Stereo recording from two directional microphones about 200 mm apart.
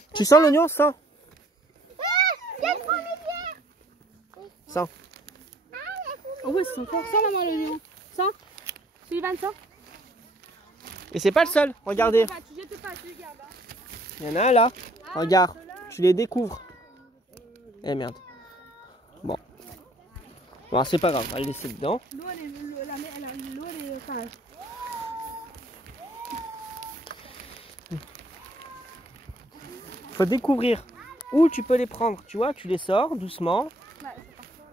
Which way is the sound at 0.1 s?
20° left (ahead or behind).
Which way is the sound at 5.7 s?
50° right (ahead or behind).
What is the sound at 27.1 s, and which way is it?
Telephone dialing, 25° left (ahead or behind).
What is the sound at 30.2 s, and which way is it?
Speech, 20° left (ahead or behind).